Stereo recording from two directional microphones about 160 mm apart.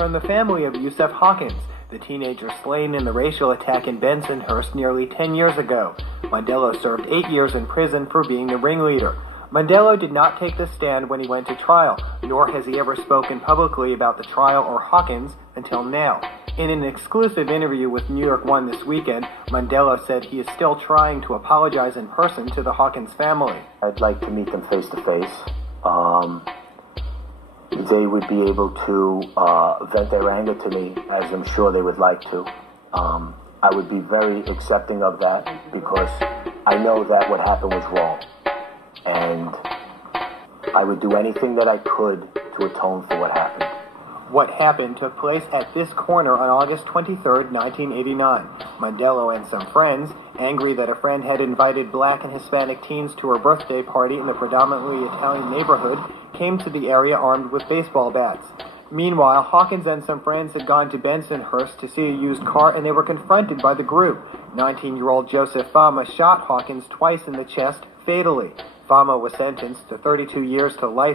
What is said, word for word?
From the family of Yusef Hawkins, the teenager slain in the racial attack in Bensonhurst nearly ten years ago. Mandela served eight years in prison for being the ringleader. Mandela did not take the stand when he went to trial, nor has he ever spoken publicly about the trial or Hawkins until now. In an exclusive interview with New York One this weekend, Mandela said he is still trying to apologize in person to the Hawkins family. I'd like to meet them face to face. Um, they would be able to uh, vent their anger to me, as I'm sure they would like to. Um, I would be very accepting of that because I know that what happened was wrong. And I would do anything that I could to atone for what happened. What happened took place at this corner on August twenty-third, nineteen eighty-nine. Mandela and some friends, angry that a friend had invited black and Hispanic teens to her birthday party in the predominantly Italian neighborhood, came to the area armed with baseball bats. Meanwhile, Hawkins and some friends had gone to Bensonhurst to see a used car, and they were confronted by the group. nineteen-year-old Joseph Fama shot Hawkins twice in the chest, fatally. Fama was sentenced to thirty-two years to life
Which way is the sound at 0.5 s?
30° right (ahead or behind).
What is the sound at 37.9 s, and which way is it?
Music, centre (ahead or behind).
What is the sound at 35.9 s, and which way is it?
Speech, centre (ahead or behind).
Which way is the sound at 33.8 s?
30° right (ahead or behind).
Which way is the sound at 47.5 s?
30° right (ahead or behind).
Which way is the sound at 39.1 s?
Centre (ahead or behind).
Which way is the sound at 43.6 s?
Centre (ahead or behind).